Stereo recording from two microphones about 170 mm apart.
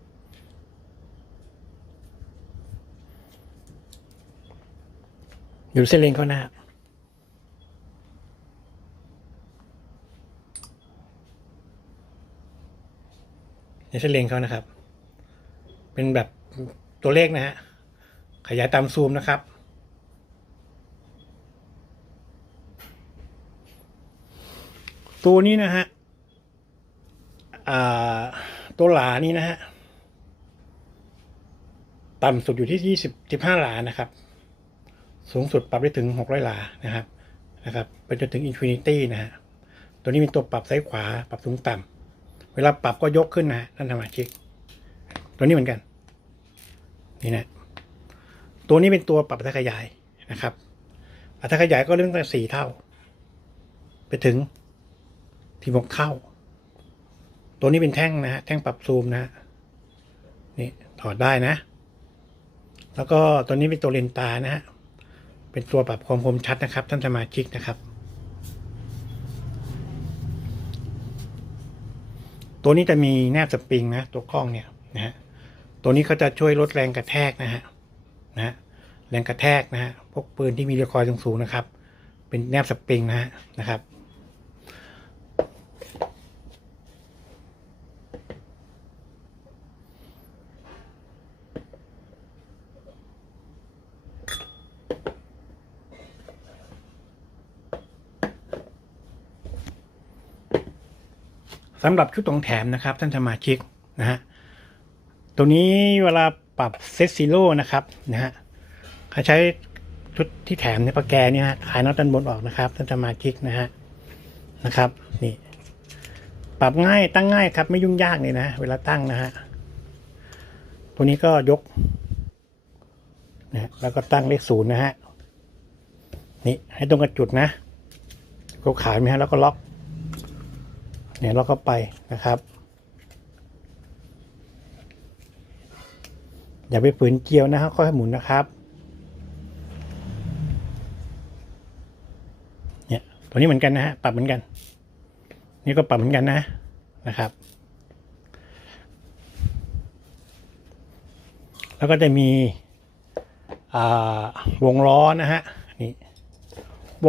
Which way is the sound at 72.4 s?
Centre (ahead or behind).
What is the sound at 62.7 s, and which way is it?
Speech, centre (ahead or behind).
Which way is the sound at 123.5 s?
15° left (ahead or behind).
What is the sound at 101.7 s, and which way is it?
Speech, 10° right (ahead or behind).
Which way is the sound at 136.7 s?
15° left (ahead or behind).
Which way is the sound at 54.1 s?
Centre (ahead or behind).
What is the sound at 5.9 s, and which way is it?
Speech, 25° left (ahead or behind).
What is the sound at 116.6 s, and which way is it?
Speech, 10° left (ahead or behind).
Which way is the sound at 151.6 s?
10° left (ahead or behind).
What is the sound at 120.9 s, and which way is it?
Speech, 15° left (ahead or behind).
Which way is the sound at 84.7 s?
Centre (ahead or behind).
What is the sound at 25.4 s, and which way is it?
Speech, 5° left (ahead or behind).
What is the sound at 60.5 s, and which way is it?
Speech, centre (ahead or behind).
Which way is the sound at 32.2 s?
Centre (ahead or behind).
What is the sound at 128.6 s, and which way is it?
Speech, 15° left (ahead or behind).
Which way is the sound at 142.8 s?
10° left (ahead or behind).